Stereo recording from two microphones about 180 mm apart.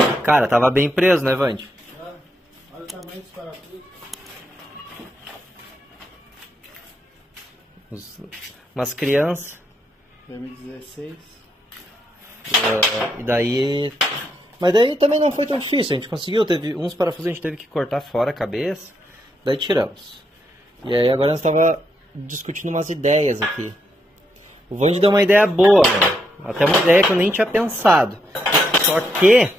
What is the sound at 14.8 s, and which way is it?
Speech, 30° right (ahead or behind).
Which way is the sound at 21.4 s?
45° right (ahead or behind).